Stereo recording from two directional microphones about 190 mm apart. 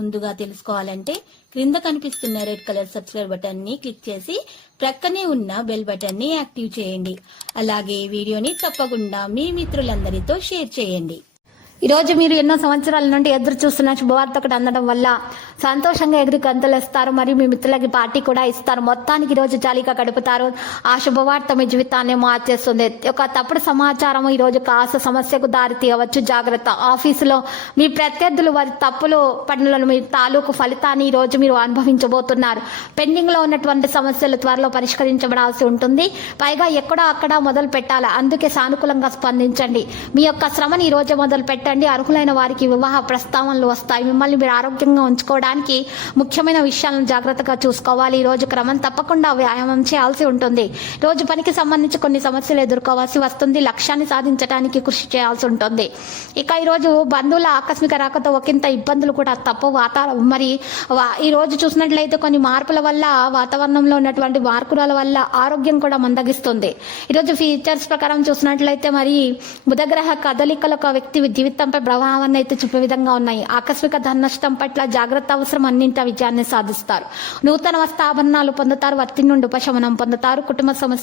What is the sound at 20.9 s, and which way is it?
A woman's voice, 45° left (ahead or behind).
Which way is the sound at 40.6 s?
45° left (ahead or behind).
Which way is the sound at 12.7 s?
50° left (ahead or behind).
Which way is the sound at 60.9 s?
45° left (ahead or behind).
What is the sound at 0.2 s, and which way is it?
Speech, 25° left (ahead or behind).